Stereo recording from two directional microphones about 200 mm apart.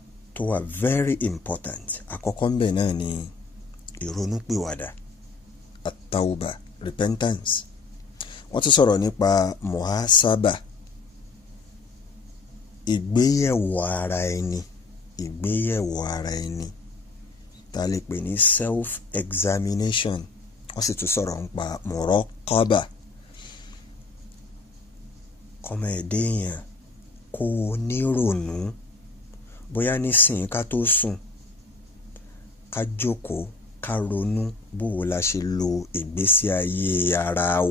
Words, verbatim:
tó wà very important. Àkọ́kọ́ ńbẹ̀ náà ni ìrònúpìwàdà, at-tawbah, repentance. Wọ́n ti sọ̀rọ̀ nípa muhasaba, ìgbéyẹ̀wò ara ẹni, ìgbéyẹ̀wò ara ẹni tá lè pè ní self examination. Wọ́n sì tún sọ̀rọ̀ nípa muraqaba, kọ́mọ ẹ̀dẹ́ èèyàn kó o nírònú, bóyá nísìnyí ká tó sùn ká jókòó ká ronú bó la ṣe lo ìgbésí ayé ara wa.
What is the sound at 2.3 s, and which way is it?
Speech, 25° left (ahead or behind).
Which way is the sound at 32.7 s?
10° left (ahead or behind).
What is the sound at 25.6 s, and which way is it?
Speech, 5° left (ahead or behind).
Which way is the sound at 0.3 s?
10° left (ahead or behind).